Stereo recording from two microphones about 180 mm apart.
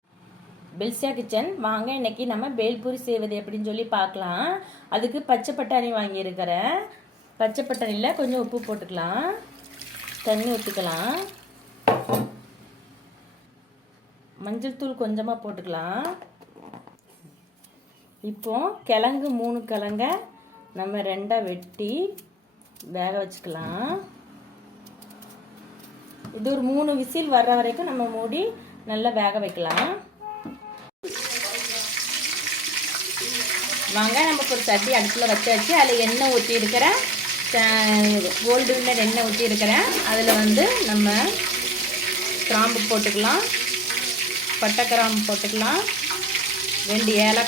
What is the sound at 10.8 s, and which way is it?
A woman's voice, 15° right (ahead or behind).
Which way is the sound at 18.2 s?
15° right (ahead or behind).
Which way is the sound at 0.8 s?
5° right (ahead or behind).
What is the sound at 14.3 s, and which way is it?
Speech, 20° right (ahead or behind).